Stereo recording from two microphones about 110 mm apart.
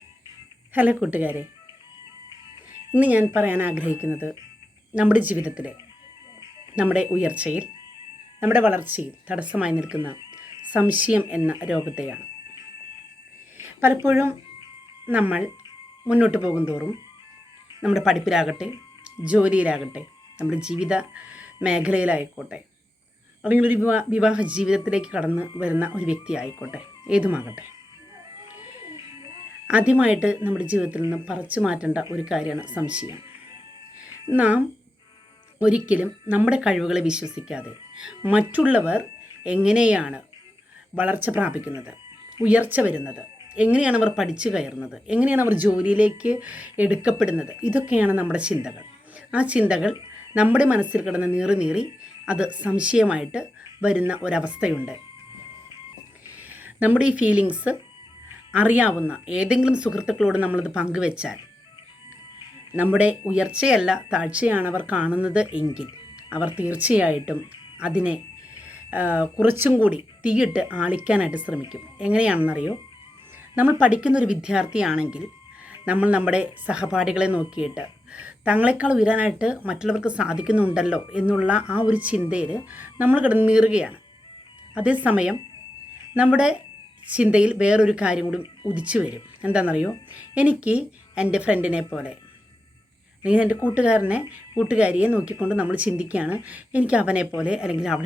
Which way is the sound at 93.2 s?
10° right (ahead or behind).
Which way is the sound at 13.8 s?
20° right (ahead or behind).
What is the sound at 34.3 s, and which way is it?
Speech, 15° right (ahead or behind).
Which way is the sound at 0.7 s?
15° right (ahead or behind).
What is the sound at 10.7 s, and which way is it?
Speech, 15° right (ahead or behind).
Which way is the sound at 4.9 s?
15° right (ahead or behind).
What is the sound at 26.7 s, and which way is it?
Speech, 10° right (ahead or behind).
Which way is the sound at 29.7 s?
10° right (ahead or behind).